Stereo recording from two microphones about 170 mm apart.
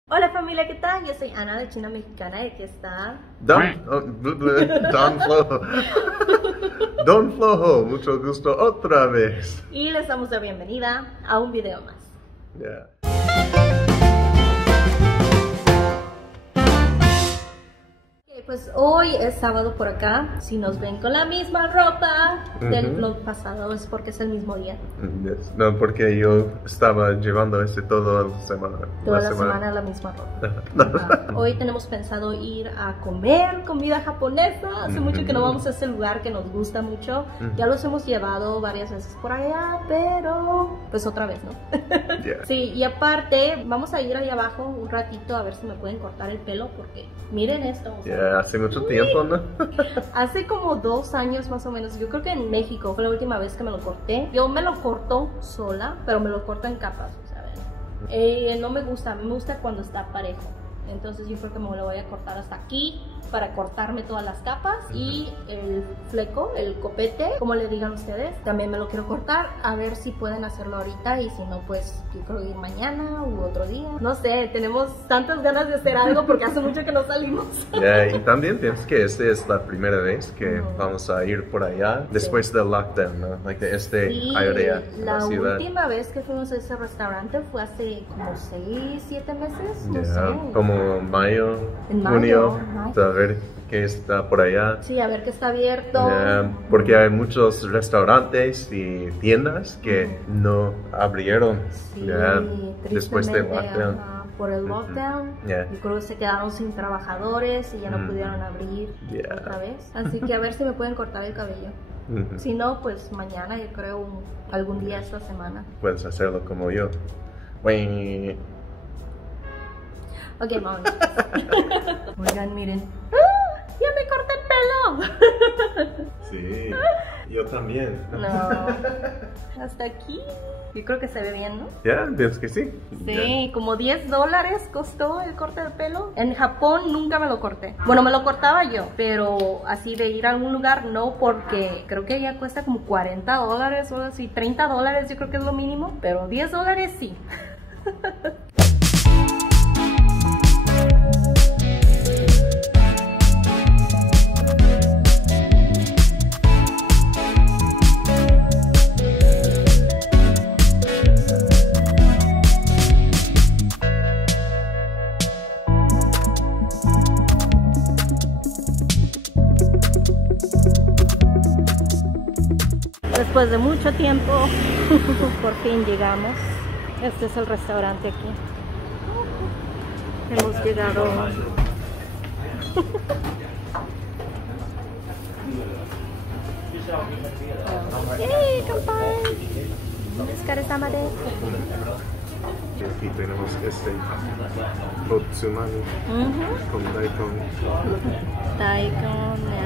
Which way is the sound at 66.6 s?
20° right (ahead or behind).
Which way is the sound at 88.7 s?
15° right (ahead or behind).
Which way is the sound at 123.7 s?
20° right (ahead or behind).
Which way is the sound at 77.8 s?
5° left (ahead or behind).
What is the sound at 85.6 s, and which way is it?
A woman's voice, 20° right (ahead or behind).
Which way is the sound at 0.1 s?
15° right (ahead or behind).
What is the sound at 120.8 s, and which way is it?
Mantra, centre (ahead or behind).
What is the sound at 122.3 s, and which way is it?
Speech, 15° right (ahead or behind).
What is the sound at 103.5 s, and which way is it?
A woman's voice, 15° right (ahead or behind).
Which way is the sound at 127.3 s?
35° right (ahead or behind).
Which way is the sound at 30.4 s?
10° left (ahead or behind).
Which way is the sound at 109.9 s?
20° right (ahead or behind).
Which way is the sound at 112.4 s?
15° right (ahead or behind).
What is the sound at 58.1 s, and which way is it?
A woman's voice, 20° right (ahead or behind).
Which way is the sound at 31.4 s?
20° right (ahead or behind).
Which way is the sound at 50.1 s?
20° right (ahead or behind).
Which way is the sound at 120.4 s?
20° right (ahead or behind).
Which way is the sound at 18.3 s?
20° right (ahead or behind).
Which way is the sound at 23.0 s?
25° right (ahead or behind).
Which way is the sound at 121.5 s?
30° right (ahead or behind).